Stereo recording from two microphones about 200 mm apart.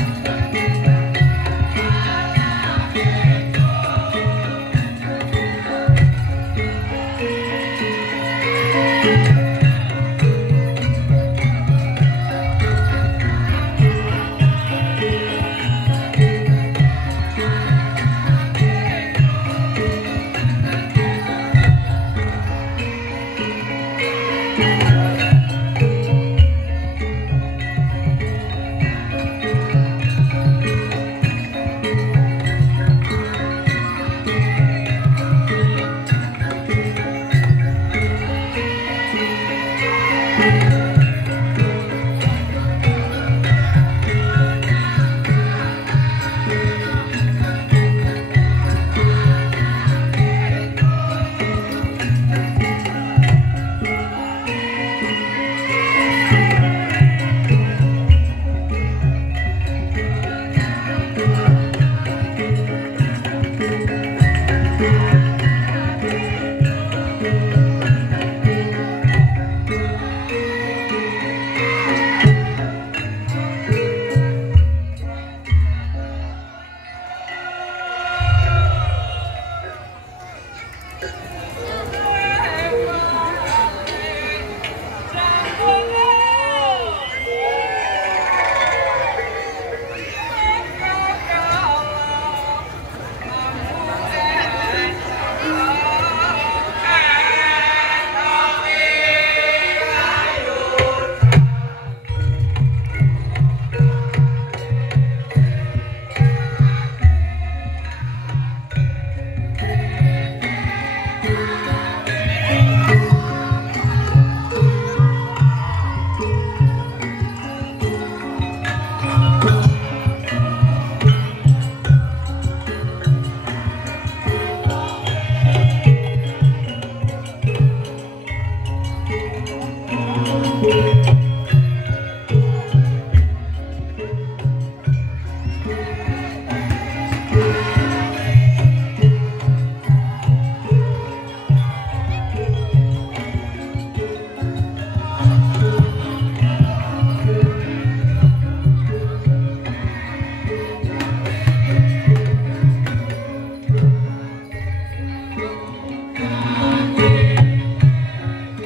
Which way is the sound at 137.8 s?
40° right (ahead or behind).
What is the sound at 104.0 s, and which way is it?
Music, 55° right (ahead or behind).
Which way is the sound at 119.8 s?
40° right (ahead or behind).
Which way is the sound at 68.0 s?
45° right (ahead or behind).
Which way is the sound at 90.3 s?
50° right (ahead or behind).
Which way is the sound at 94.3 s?
50° right (ahead or behind).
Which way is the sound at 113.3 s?
25° left (ahead or behind).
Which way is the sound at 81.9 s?
50° right (ahead or behind).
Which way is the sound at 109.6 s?
55° right (ahead or behind).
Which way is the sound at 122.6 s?
20° right (ahead or behind).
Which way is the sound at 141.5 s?
30° right (ahead or behind).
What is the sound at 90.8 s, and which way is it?
Music, 50° right (ahead or behind).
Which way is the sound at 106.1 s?
55° right (ahead or behind).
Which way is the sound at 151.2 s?
60° right (ahead or behind).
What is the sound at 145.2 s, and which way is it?
Music, 20° right (ahead or behind).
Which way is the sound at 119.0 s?
10° right (ahead or behind).